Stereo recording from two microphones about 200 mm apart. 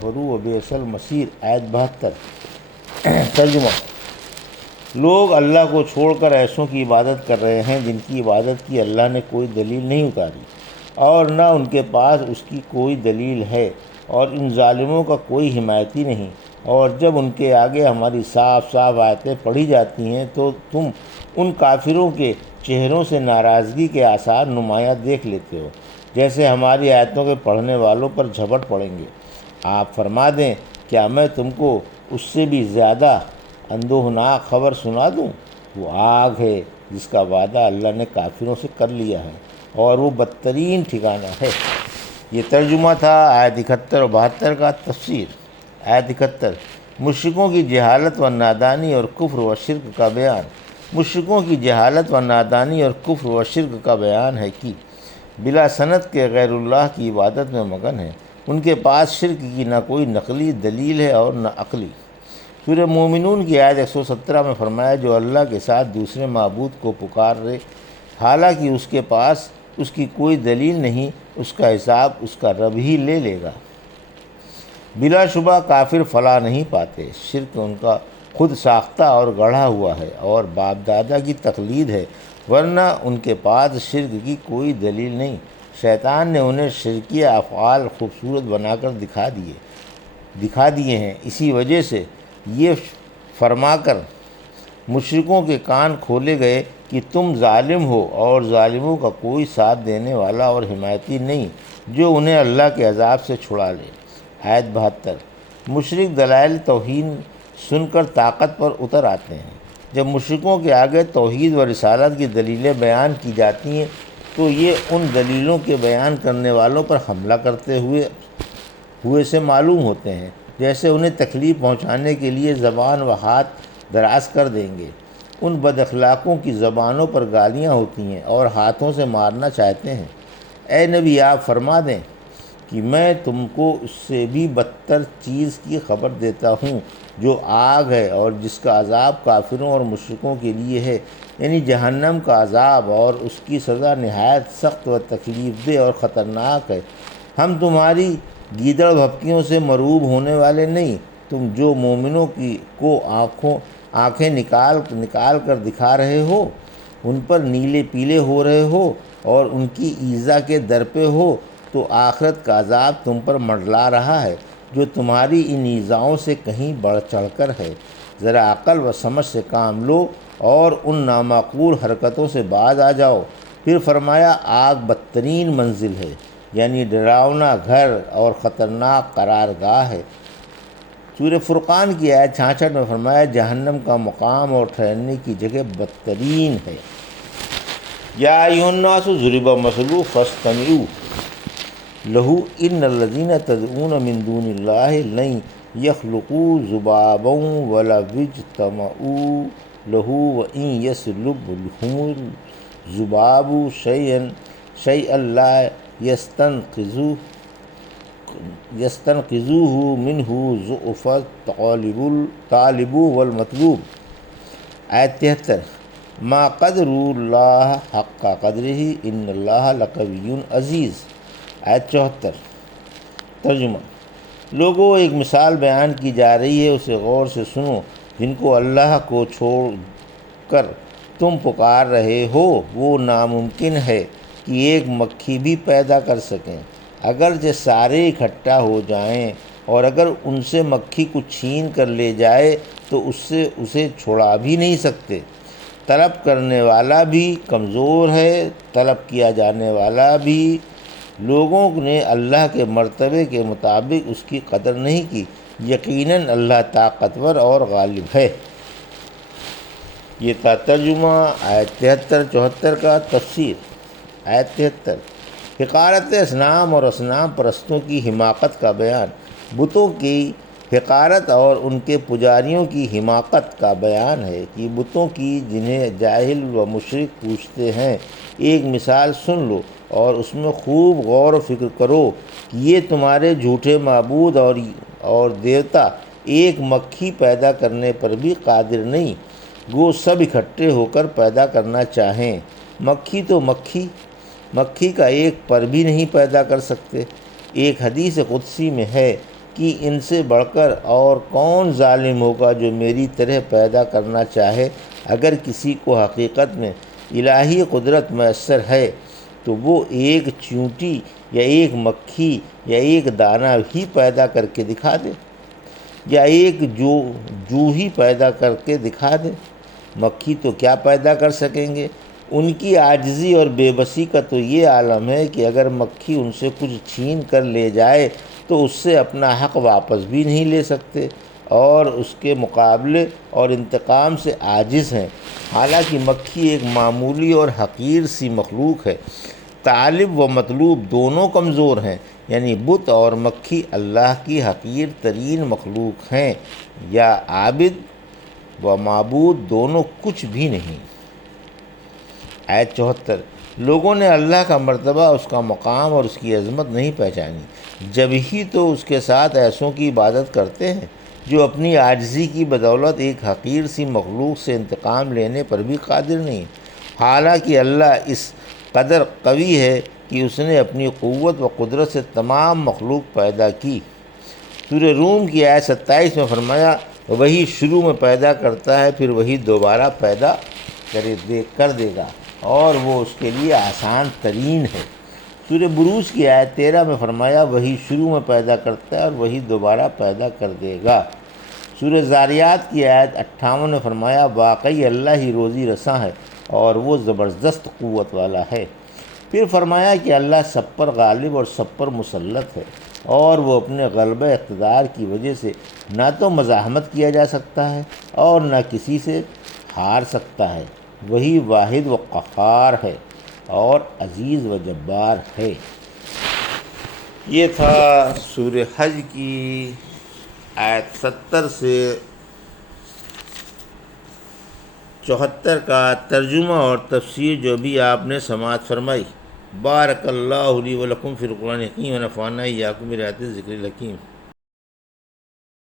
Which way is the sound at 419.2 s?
15° right (ahead or behind).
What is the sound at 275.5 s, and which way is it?
Speech, 45° left (ahead or behind).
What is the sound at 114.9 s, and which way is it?
Speech, 45° left (ahead or behind).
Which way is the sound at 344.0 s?
50° left (ahead or behind).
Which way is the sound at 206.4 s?
45° left (ahead or behind).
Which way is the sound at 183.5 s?
50° left (ahead or behind).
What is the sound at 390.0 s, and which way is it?
A man's voice, 45° left (ahead or behind).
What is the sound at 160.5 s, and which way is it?
A man's voice, 50° left (ahead or behind).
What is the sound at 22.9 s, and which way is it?
Speech, 40° left (ahead or behind).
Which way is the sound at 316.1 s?
50° left (ahead or behind).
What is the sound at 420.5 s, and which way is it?
Speech, 10° left (ahead or behind).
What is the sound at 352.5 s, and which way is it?
A man's voice, 50° left (ahead or behind).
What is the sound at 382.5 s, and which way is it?
Speech, 35° left (ahead or behind).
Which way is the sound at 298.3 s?
45° left (ahead or behind).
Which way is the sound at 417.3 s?
35° left (ahead or behind).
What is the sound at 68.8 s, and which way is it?
A man's voice, 50° left (ahead or behind).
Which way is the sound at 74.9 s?
50° left (ahead or behind).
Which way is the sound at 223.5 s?
40° left (ahead or behind).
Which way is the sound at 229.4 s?
45° left (ahead or behind).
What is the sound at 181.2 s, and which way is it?
A man's voice, 45° left (ahead or behind).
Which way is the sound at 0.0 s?
40° left (ahead or behind).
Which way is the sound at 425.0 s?
15° left (ahead or behind).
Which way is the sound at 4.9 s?
40° left (ahead or behind).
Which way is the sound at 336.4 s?
50° left (ahead or behind).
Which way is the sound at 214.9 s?
50° left (ahead or behind).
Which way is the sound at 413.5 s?
45° left (ahead or behind).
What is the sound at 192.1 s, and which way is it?
Speech, 50° left (ahead or behind).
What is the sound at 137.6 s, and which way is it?
Speech, 45° left (ahead or behind).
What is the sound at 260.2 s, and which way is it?
A man's voice, 40° left (ahead or behind).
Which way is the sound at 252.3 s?
50° left (ahead or behind).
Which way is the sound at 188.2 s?
40° left (ahead or behind).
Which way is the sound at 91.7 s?
50° left (ahead or behind).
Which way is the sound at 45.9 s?
50° left (ahead or behind).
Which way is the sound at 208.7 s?
45° left (ahead or behind).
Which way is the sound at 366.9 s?
55° left (ahead or behind).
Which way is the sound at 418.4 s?
Centre (ahead or behind).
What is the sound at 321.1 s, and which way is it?
Speech, 50° left (ahead or behind).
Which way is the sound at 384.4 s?
50° left (ahead or behind).